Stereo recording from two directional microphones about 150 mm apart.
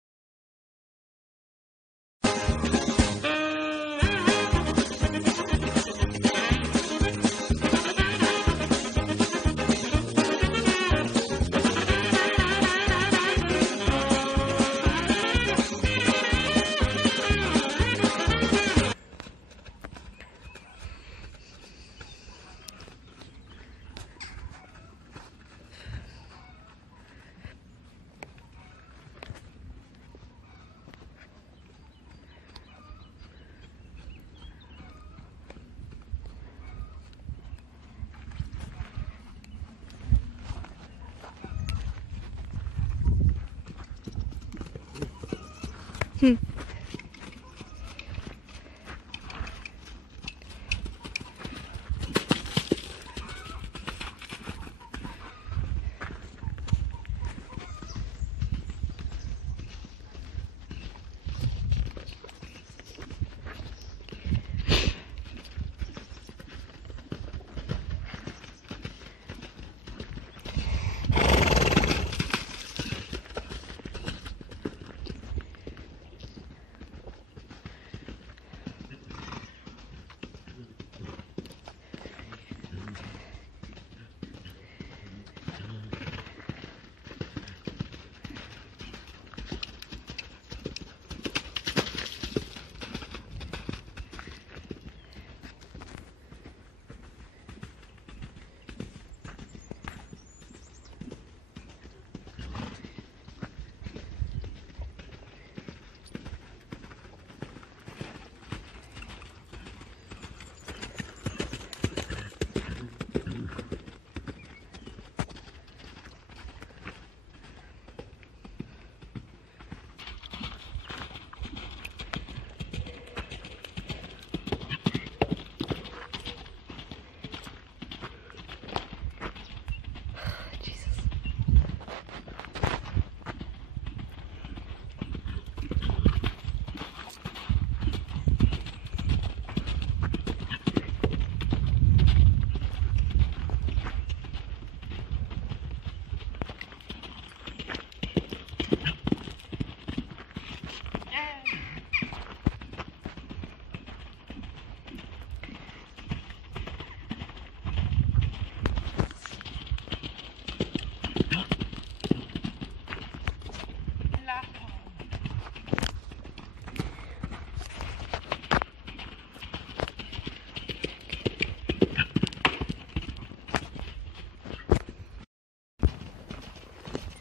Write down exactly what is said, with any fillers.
Hmm.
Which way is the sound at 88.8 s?
15° right (ahead or behind).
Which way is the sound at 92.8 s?
5° right (ahead or behind).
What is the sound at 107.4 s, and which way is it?
Clip-clop, centre (ahead or behind).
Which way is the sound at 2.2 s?
Centre (ahead or behind).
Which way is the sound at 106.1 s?
5° right (ahead or behind).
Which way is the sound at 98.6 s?
5° right (ahead or behind).